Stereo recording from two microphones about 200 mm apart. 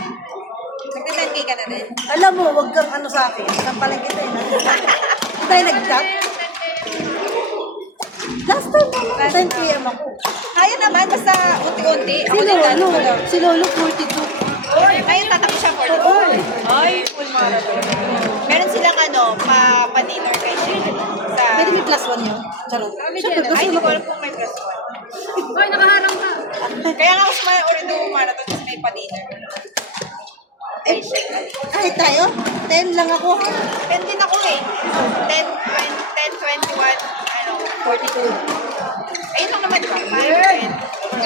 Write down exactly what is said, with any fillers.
Nag-ten K ka na rin? Alam mo, wag kang ano sa akin. Sampalan kita eh. Hindi tayo nag-chat. Last time naman, ten K M ako. Kaya naman, basta unti-unti. Si Lolo, si Lolo forty-two. Kaya tatak siya forty-two. Ay, full marathon. Meron silang ano, pa-dinner kay Shin. Pwede may plus one yun? Charot. Ay, hindi ko alam kung may plus one. Ay, nakaharang ka. Kaya nga gusto mo ulit yung marathon kasi may pa-dinner. Eh, kahit tayo? ten lang ako. ten din ako eh. ten, twenty-one, ano, forty-two. Ayun lang naman ba? five, ten.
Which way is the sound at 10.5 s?
45° right (ahead or behind).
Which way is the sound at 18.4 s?
35° right (ahead or behind).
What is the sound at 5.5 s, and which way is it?
Speech, 10° left (ahead or behind).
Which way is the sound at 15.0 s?
40° right (ahead or behind).